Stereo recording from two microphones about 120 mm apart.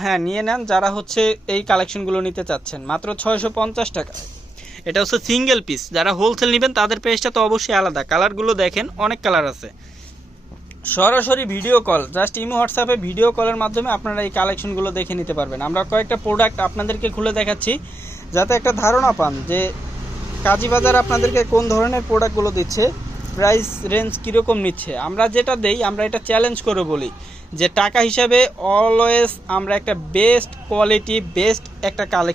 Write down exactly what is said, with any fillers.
হ্যাঁ নিয়ে নেন যারা হচ্ছে এই কালেকশনগুলো নিতে চাচ্ছেন, মাত্র ছয়শো পঞ্চাশ টাকা। এটা হচ্ছে সিঙ্গেল পিস, যারা হোলসেল নেবেন তাদের প্রাইসটা তো অবশ্যই আলাদা। কালারগুলো দেখেন, অনেক কালার আছে। সরাসরি ভিডিও কল, জাস্ট ইমো হোয়াটসঅ্যাপে ভিডিও কলের মাধ্যমে আপনারা এই কালেকশনগুলো দেখে নিতে পারবেন। আমরা কয়েকটা প্রোডাক্ট আপনাদেরকে খুলে দেখাচ্ছি যাতে একটা ধারণা পান যে কাজী বাজার আপনাদেরকে কোন ধরনের প্রোডাক্টগুলো দিচ্ছে, প্রাইস রেঞ্জ কীরকম নিচ্ছে। আমরা যেটা দেই আমরা এটা চ্যালেঞ্জ করে বলি যে টাকা হিসাবে অলওয়েজ আমরা একটা বেস্ট কোয়ালিটি বেস্ট একটা কালেকশন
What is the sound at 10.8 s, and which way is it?
Speech, 15° left (ahead or behind).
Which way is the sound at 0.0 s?
Centre (ahead or behind).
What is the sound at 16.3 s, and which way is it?
A man's voice, 15° left (ahead or behind).